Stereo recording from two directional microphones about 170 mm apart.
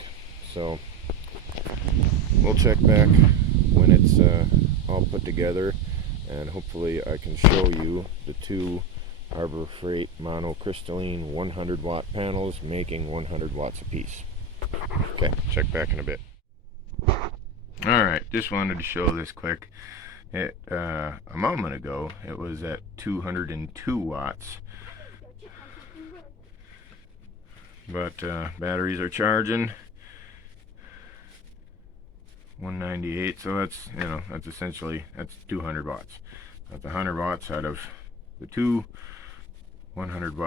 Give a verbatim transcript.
So we'll check back when it's uh, all put together, and hopefully I can show you the two Harbor Freight monocrystalline one hundred watt panels making one hundred watts apiece. Okay, check back in a bit. Alright, just wanted to show this quick. It, uh, a moment ago it was at two hundred two watts, but uh, batteries are charging one ninety-eight, so that's, you know, that's essentially, that's two hundred watts. That's one hundred watts out of the two one hundred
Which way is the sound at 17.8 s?
65° left (ahead or behind).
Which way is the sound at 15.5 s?
15° right (ahead or behind).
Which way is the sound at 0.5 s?
30° right (ahead or behind).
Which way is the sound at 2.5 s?
15° right (ahead or behind).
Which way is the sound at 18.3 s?
15° right (ahead or behind).